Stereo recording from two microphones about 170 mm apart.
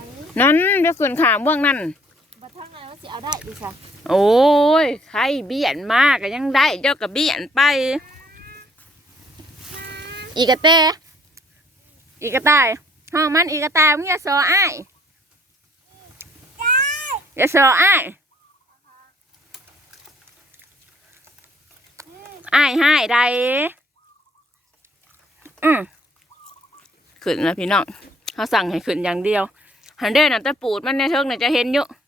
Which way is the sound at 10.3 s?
25° right (ahead or behind).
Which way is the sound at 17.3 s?
15° right (ahead or behind).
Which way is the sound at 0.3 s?
10° left (ahead or behind).